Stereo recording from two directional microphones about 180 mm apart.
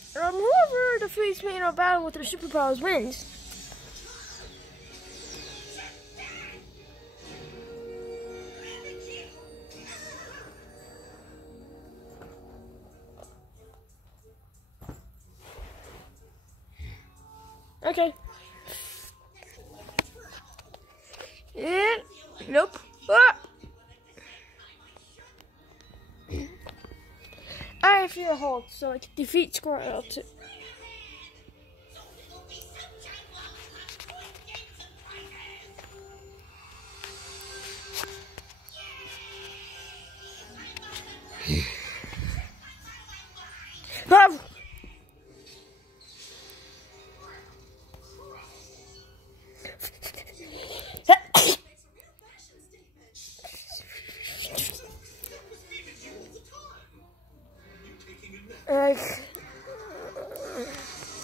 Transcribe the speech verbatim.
Um, whoever defeats me in a battle with their superpowers wins. Okay. And nope. Ah! I have fear hold, so I can defeat Squirtle too. Ah! Like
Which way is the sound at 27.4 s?
15° left (ahead or behind).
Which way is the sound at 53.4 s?
15° left (ahead or behind).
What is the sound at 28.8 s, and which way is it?
Speech, 90° left.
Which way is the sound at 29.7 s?
40° left (ahead or behind).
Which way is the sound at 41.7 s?
15° left (ahead or behind).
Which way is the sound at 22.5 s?
Centre (ahead or behind).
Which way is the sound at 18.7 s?
25° left (ahead or behind).